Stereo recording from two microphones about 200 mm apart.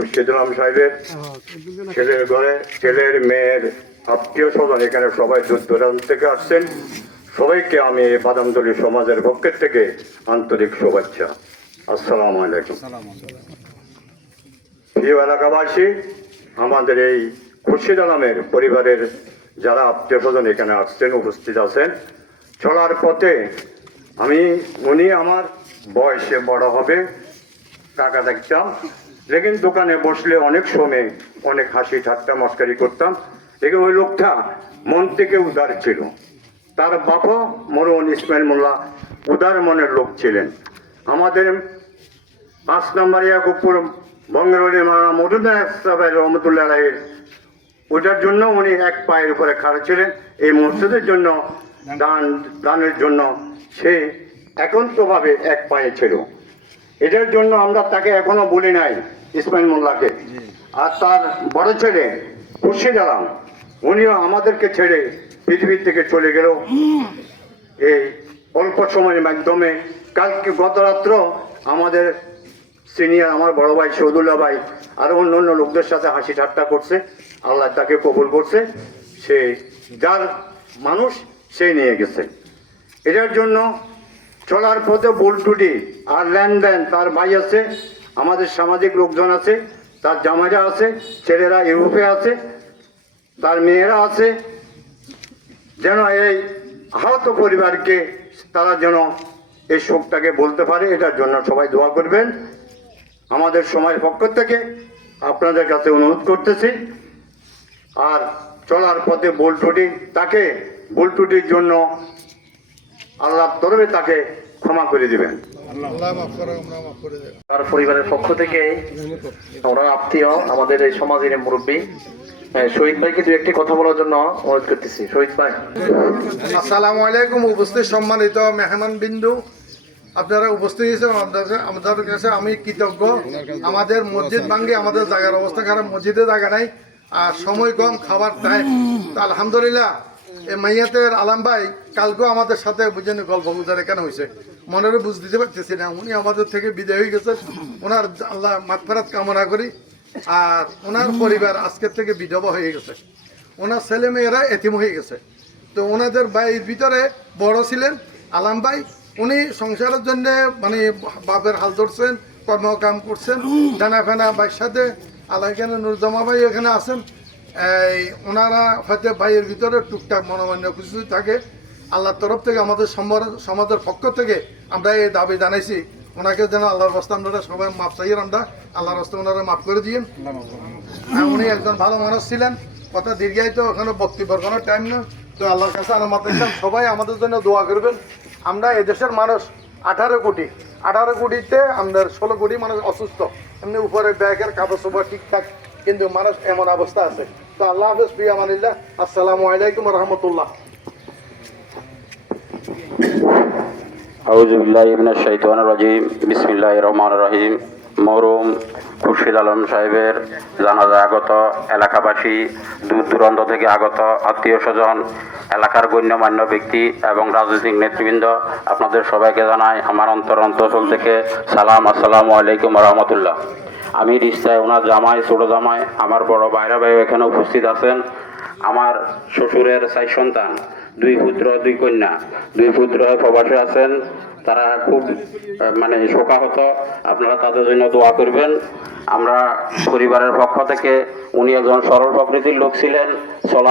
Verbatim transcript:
ইমাম সাহেবের ছেলের ঘরে ছেলের মেয়ের আত্মীয় স্বজন এখানে সবাই দূর দূরান্ত থেকে আসছেন। সবাইকে আমি বাদামতলী সমাজের পক্ষের থেকে আন্তরিক শুভেচ্ছা। আসসালামু আলাইকুম। প্রিয় এলাকাবাসী, আমাদের এই খুরশিদ আলমের পরিবারের যারা আত্মীয় স্বজন এখানে আসছেন, উপস্থিত আছেন, চলার পথে আমি উনি আমার বয়সে বড় হবে কাকা দেখতাম, লেকিন দোকানে বসলে অনেক সময় অনেক হাসি ঠাট্টা মস্কারি করতাম। দেখে ওই লোকটা মন থেকে উদার ছিল। তার বাবা মরহুম ইসমাইল মোল্লা উদার মনের লোক ছিলেন। আমাদের পাঁচ নম্বর ইয়াকুবপুর বঙ্গের মধুদা সাহেব রহমতুল্লাহ আলাইহির ওইটার জন্য উনি এক পায়ের উপরে খাড়া ছিলেন। এই মসজিদের জন্য দান দানের জন্য সে একান্তভাবে এক পায়ে ছিল। এটার জন্য আমরা তাকে এখনো বলি নাই ইসমাইল মোল্লাকে। আর তার বড় ছেলে খুরশিদ আলম উনিও আমাদেরকে ছেড়ে পৃথিবীর থেকে চলে গেল এই অল্প সময়ের মাধ্যমে। কালকে গত রাত্র আমাদের সিনিয়র আমার বড় ভাই শহীদুল্লাহ ভাই আরও অন্য অন্য লোকদের সাথে হাসি ঠাট্টা করছে। আল্লাহ তাকে কবুল করছে। সে যার মানুষ সে নিয়ে গেছে। এটার জন্য চলার পথে ভুল ত্রুটি আর লেনদেন, তার ভাই আছে, আমাদের সামাজিক লোকজন আছে, তার জামাইরা আছে, ছেলেরা ইউরোপে আছে, তার মেয়েরা আছে, যেন এই আহত পরিবারকে তারা যেন এই শোকটাকে বলতে পারে। এটার জন্য সবাই দোয়া করবেন। আমাদের সময়ের পক্ষ থেকে আপনাদের কাছে অনুরোধ করতেছি। আর চলার পথে ভুল ত্রুটি, তাকে ভুল ত্রুটির জন্য আল্লাহর তরফে তাকে ক্ষমা করে দিবেন। তার পরিবারের পক্ষ থেকে আমরা আত্মীয়, আমাদের এই সমাজের মুরব্বী শহীদ ভাইকে দু একটি কথা বলার জন্য অনুরোধ করতেছি। শহীদ ভাই। আসসালামু আলাইকুম। উপস্থিত সম্মানিত মেহমান বিন্দু, আপনারা উপস্থিত হয়েছেন আমাদের কাছে আমি কৃতজ্ঞ। আমাদের মসজিদ ভাঙ্গে, আমাদের জায়গার অবস্থা খারাপ, মসজিদে জায়গা নাই আর সময় কম, খাবার টাইম। তো আলহামদুলিল্লাহ এই মাইয়াতের আলম ভাই কালকেও আমাদের সাথে বুঝেন গল্প গুজার এখানে হয়েছে। মনের বুঝ দিতে পারতেছি না, উনি আমাদের থেকে বিদায় হয়ে গেছেন। ওনার আল্লাহ মাগফিরাত কামনা করি। আর ওনার পরিবার আজকের থেকে বিধবা হয়ে গেছে, ওনার ছেলে মেয়েরা এতিম হয়ে গেছে। তো ওনাদের ভাইয়ের ভিতরে বড় ছিলেন আলম ভাই। উনি সংসারের জন্য মানে বাপের হাল ধরছেন, কর্মকাম করছেন, ডানা ফেনা ভাইয়ের সাথে। আল্লাহ এখানে নুরজামা ভাই এখানে আছেন। এই ওনারা হয়তো ভাইয়ের ভিতরে টুকটাক মনোমান্য কিছু থাকে। আল্লাহর তরফ থেকে আমাদের সমাজের পক্ষ থেকে আমরা এই দাবি জানাইছি, ওনাকে যেন আল্লাহর রাস্তা আমরা সবাই মাপ চাই, আমরা আল্লাহর রাস্তা ওনারা মাফ করে দিন। উনি একজন ভালো মানুষ ছিলেন। কথা দীর্ঘায়িত, ওখানে বক্তব্যের কোনো টাইম না। তো আল্লাহর কাছে আমার সবাই আমাদের জন্য দোয়া করবেন। আমরা এদেশের মানুষ আঠারো কোটি আঠারো কোটিতে আমাদের ষোলো কোটি মানুষ অসুস্থ, এমনি উপরে ব্যাগের কাগজ সবার ঠিকঠাক, কিন্তু মানুষ এমন অবস্থা আছে। তো আল্লাহ হাফেজ, প্রিয় আমানিল্লাহ। আসসালামু আলাইকুম রহমতুল্লাহ। আউযু বিল্লাহি মিনাশ শাইতানির রাজিম। বিসমিল্লাহির রহমানির রহিম। মরহুম খুরশিদ আলম সাহেবের জানাজা আগত এলাকাবাসী, দূর দূরান্ত থেকে আগত আত্মীয় স্বজন, এলাকার গণ্যমান্য ব্যক্তি এবং রাজনৈতিক নেতৃবৃন্দ, আপনাদের সবাইকে জানাই আমার অন্তর অন্তঃস্থল থেকে সালাম। আসসালামু আলাইকুম রহমতুল্লাহ। আমি রিস্তায় ওনার জামাই, ছোটো জামাই, আমার বড় ভাইরা ভাই এখানে উপস্থিত আছেন। আমার শ্বশুরের চার সন্তান, দুই পুত্র দুই কন্যা, দুই পুত্র প্রবাসে আছেন। তারা খুব মানে শোকাহত, আপনারা তাদের জন্য দোয়া করবেন। আমরা পরিবারের পক্ষ থেকে, উনি একজন সরল প্রকৃতির লোক ছিলেন।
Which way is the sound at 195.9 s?
35° right (ahead or behind).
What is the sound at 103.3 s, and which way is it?
A man's voice, 50° left (ahead or behind).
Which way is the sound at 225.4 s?
25° right (ahead or behind).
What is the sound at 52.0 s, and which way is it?
A man's voice, 75° left (ahead or behind).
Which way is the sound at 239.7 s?
5° right (ahead or behind).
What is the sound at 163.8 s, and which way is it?
A man's voice, 45° left (ahead or behind).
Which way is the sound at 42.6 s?
90° left.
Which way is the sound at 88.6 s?
60° left (ahead or behind).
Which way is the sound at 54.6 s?
55° left (ahead or behind).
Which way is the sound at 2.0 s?
55° left (ahead or behind).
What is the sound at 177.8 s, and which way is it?
A man's voice, 50° left (ahead or behind).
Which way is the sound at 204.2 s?
30° right (ahead or behind).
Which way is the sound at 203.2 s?
35° right (ahead or behind).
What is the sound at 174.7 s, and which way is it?
A man's voice, 50° left (ahead or behind).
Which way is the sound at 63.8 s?
50° left (ahead or behind).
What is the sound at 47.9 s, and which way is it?
A man's voice, 80° left.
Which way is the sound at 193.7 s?
15° right (ahead or behind).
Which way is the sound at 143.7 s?
50° left (ahead or behind).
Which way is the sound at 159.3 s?
50° left (ahead or behind).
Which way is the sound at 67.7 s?
65° left (ahead or behind).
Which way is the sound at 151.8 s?
50° left (ahead or behind).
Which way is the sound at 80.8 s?
55° left (ahead or behind).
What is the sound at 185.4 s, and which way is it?
A man's voice, 30° left (ahead or behind).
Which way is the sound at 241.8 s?
30° right (ahead or behind).